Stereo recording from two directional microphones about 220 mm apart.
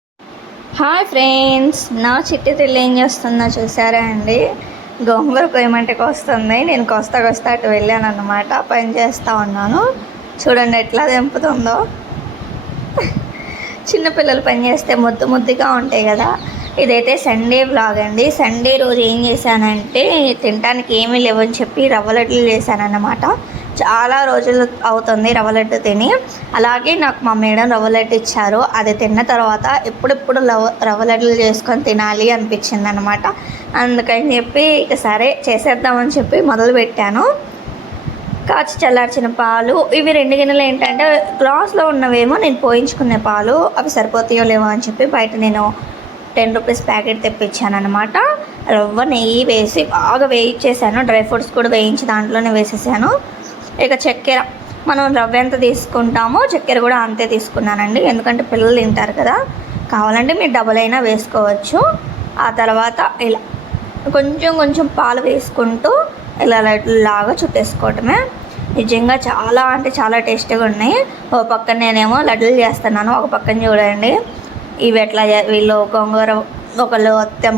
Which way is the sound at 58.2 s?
10° right (ahead or behind).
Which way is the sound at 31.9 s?
15° right (ahead or behind).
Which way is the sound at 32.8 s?
5° right (ahead or behind).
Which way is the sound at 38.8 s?
5° right (ahead or behind).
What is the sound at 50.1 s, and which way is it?
A woman's voice, 5° right (ahead or behind).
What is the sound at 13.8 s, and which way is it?
A woman's voice, 15° right (ahead or behind).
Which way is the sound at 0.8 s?
25° right (ahead or behind).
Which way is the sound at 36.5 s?
5° left (ahead or behind).